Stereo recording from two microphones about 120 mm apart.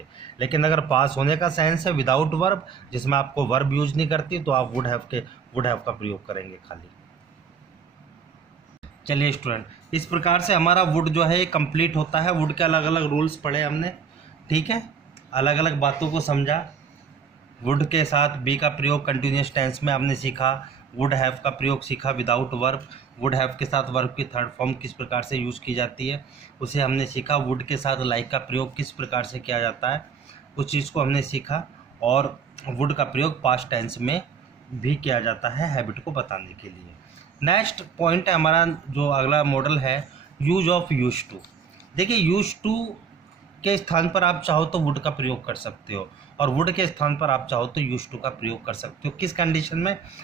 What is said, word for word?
लेकिन अगर पास होने का सेंस है विदाउट वर्ब, जिसमें आपको वर्ब यूज नहीं करती, तो आप वुड हैव के वुड हैव का प्रयोग करेंगे खाली। चलिए स्टूडेंट, इस प्रकार से हमारा वुड जो है कंप्लीट होता है। वुड के अलग अलग रूल्स पढ़े हमने, ठीक है, अलग अलग बातों को समझा। वुड के साथ बी का प्रयोग कंटिन्यूअस टेंस में हमने सीखा, वुड हैव का प्रयोग सीखा विदाउट वर्ब, वुड हैव के साथ वर्ब की थर्ड फॉर्म किस प्रकार से यूज़ की जाती है उसे हमने सीखा। वुड के साथ लाइक का प्रयोग किस प्रकार से किया जाता है उस चीज़ को हमने सीखा, और वुड का प्रयोग पास्ट टेंस में भी किया जाता है हैबिट को बताने के लिए। नेक्स्ट पॉइंट है हमारा जो अगला मॉडल है यूज ऑफ यूज टू। देखिए यूज टू के स्थान पर आप चाहो तो वुड का प्रयोग कर सकते हो, और वुड के स्थान पर आप चाहो तो यूज टू का प्रयोग कर सकते हो। किस कंडीशन में?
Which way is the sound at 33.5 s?
50° left (ahead or behind).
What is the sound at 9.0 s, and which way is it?
Speech, 50° left (ahead or behind).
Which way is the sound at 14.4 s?
60° left (ahead or behind).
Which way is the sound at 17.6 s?
65° left (ahead or behind).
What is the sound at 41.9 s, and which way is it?
A man's voice, 60° left (ahead or behind).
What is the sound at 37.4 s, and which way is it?
A man's voice, 50° left (ahead or behind).